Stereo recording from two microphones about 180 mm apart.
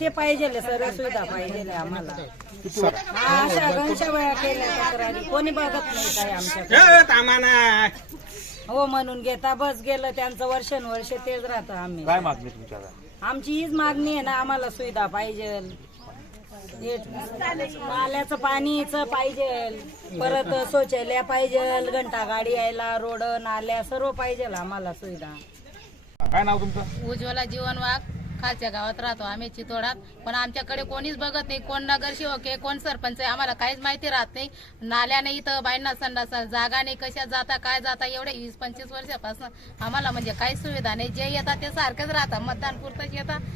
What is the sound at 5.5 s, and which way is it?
Speech, 35° left (ahead or behind).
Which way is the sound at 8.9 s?
35° left (ahead or behind).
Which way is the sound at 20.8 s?
30° left (ahead or behind).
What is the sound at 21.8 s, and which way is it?
Speech, 30° left (ahead or behind).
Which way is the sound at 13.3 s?
35° left (ahead or behind).